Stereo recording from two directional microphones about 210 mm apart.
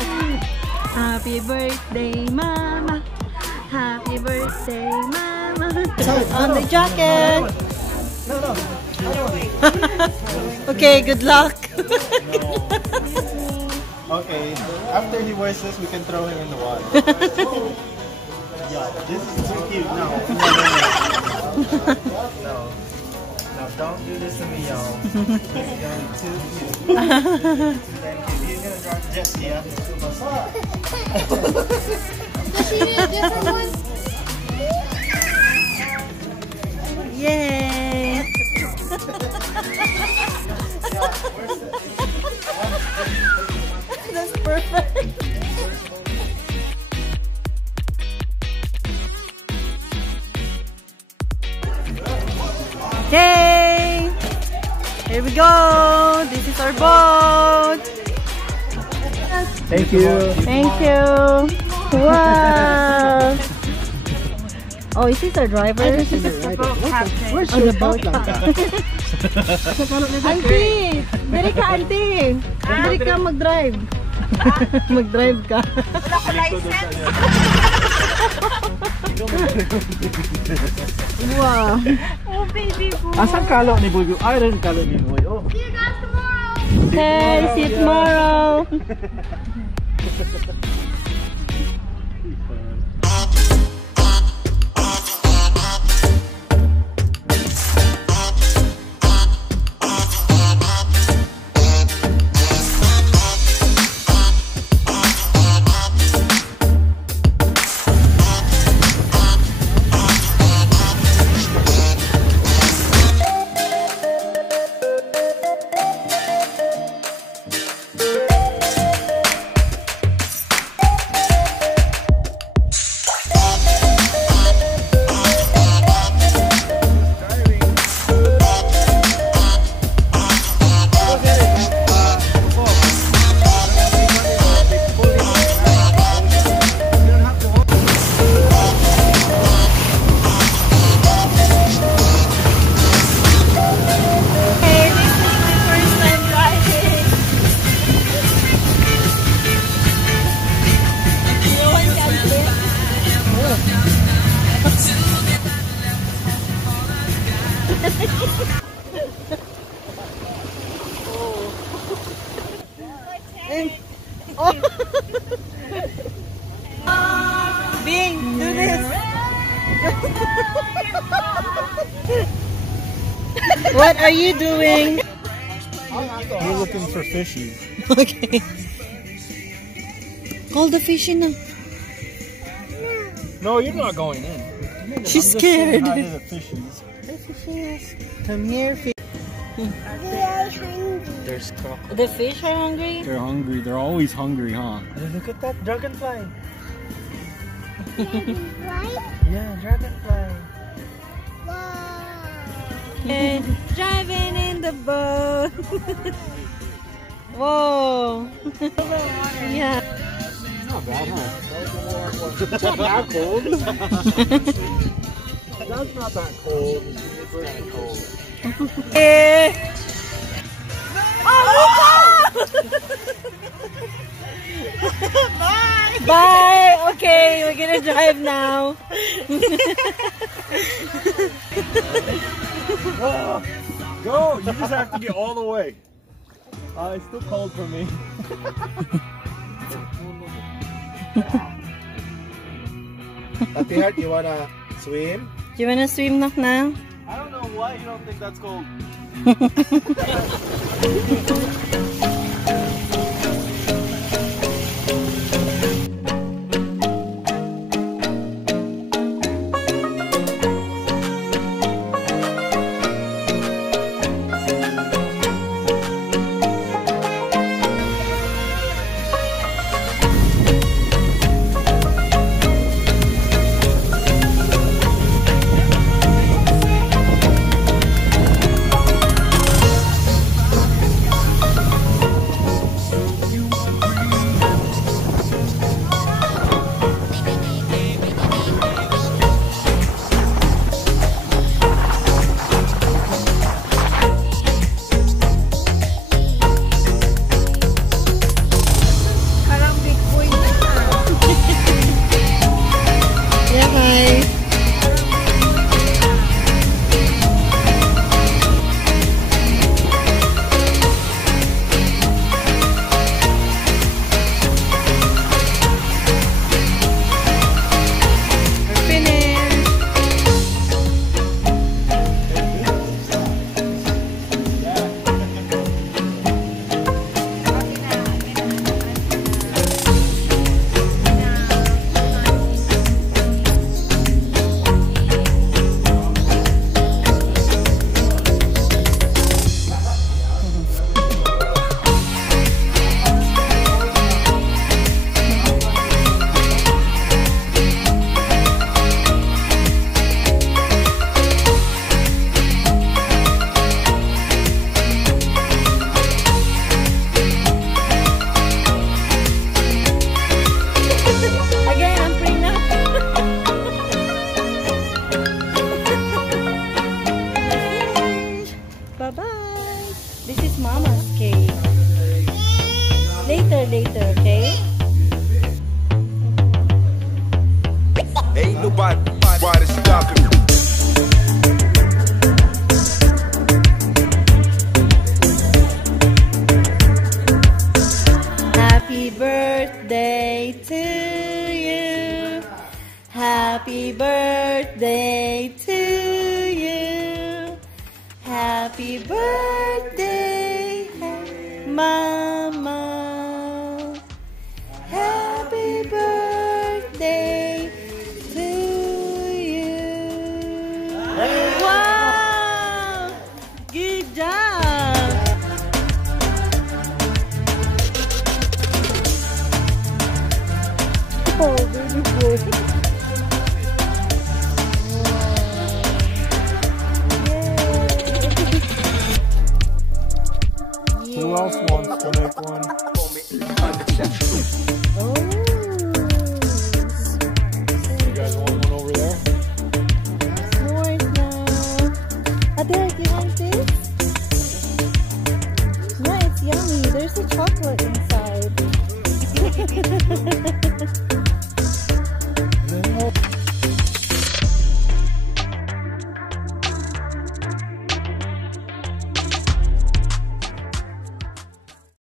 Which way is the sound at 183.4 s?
5° right (ahead or behind).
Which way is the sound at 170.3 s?
5° right (ahead or behind).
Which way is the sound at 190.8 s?
Centre (ahead or behind).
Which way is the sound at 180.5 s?
40° right (ahead or behind).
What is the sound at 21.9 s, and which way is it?
Speech, centre (ahead or behind).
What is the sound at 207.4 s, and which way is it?
Speech, centre (ahead or behind).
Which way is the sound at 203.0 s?
Centre (ahead or behind).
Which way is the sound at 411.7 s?
5° left (ahead or behind).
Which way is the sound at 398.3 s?
5° left (ahead or behind).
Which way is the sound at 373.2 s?
Centre (ahead or behind).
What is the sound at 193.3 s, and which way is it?
Speech, 20° right (ahead or behind).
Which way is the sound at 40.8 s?
Centre (ahead or behind).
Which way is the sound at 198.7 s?
Centre (ahead or behind).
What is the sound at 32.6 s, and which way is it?
Speech, centre (ahead or behind).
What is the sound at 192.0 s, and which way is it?
Speech, 25° left (ahead or behind).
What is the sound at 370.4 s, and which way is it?
Music, centre (ahead or behind).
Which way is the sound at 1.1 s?
15° left (ahead or behind).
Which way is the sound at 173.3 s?
5° left (ahead or behind).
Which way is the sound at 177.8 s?
35° right (ahead or behind).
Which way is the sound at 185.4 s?
45° right (ahead or behind).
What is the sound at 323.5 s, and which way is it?
Music, centre (ahead or behind).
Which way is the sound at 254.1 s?
Centre (ahead or behind).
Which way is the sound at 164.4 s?
5° right (ahead or behind).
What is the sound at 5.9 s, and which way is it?
Speech, 5° left (ahead or behind).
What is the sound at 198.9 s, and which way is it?
Music, 10° left (ahead or behind).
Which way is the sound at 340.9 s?
Centre (ahead or behind).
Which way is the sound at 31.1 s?
5° right (ahead or behind).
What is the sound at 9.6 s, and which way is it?
Speech, 5° left (ahead or behind).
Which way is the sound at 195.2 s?
5° left (ahead or behind).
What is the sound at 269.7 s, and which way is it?
Music, centre (ahead or behind).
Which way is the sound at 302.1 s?
Centre (ahead or behind).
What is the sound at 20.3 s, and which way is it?
Chicken, centre (ahead or behind).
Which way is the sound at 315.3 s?
Centre (ahead or behind).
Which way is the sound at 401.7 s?
5° left (ahead or behind).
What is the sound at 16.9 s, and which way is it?
Speech, centre (ahead or behind).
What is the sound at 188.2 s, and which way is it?
Speech, 15° right (ahead or behind).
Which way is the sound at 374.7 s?
Centre (ahead or behind).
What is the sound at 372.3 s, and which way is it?
Music, 55° right (ahead or behind).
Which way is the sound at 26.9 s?
Centre (ahead or behind).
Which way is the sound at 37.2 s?
Centre (ahead or behind).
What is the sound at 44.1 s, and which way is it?
Speech, centre (ahead or behind).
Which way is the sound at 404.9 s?
5° left (ahead or behind).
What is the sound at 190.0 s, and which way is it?
Speech, 10° right (ahead or behind).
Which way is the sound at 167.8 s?
Centre (ahead or behind).